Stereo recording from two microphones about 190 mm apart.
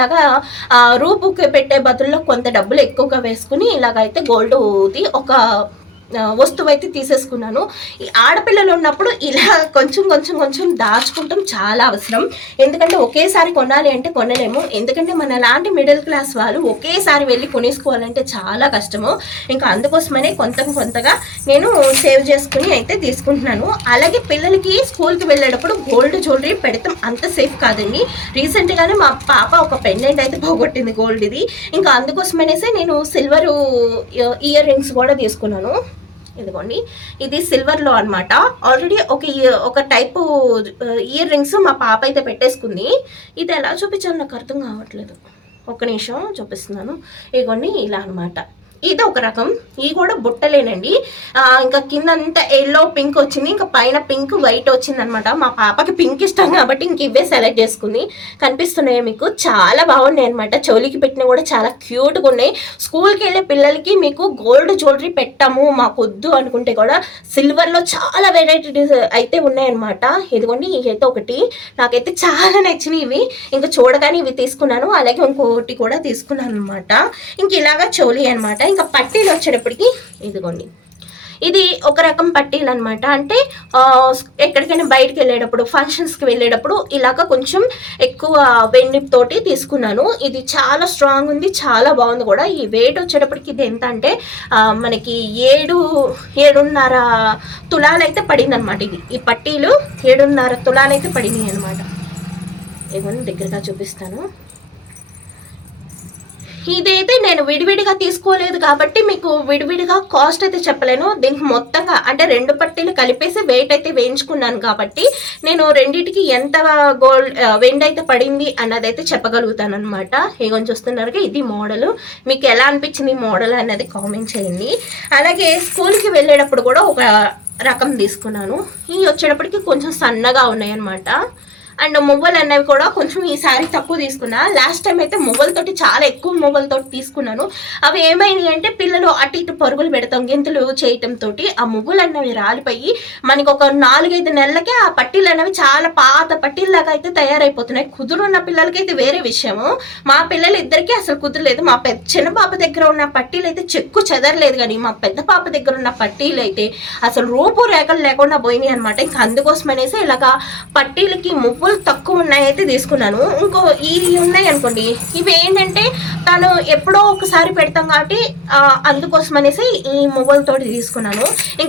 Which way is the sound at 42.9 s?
5° right (ahead or behind).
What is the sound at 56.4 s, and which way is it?
A woman's voice, centre (ahead or behind).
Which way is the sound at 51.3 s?
15° right (ahead or behind).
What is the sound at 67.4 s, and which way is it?
A woman's voice, centre (ahead or behind).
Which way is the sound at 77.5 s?
Centre (ahead or behind).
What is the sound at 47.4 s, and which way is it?
A woman's voice, 15° right (ahead or behind).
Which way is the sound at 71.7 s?
Centre (ahead or behind).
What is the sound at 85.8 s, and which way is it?
A woman's voice, 5° right (ahead or behind).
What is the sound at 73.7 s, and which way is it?
A woman's voice, centre (ahead or behind).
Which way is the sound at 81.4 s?
5° right (ahead or behind).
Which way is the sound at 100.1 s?
5° right (ahead or behind).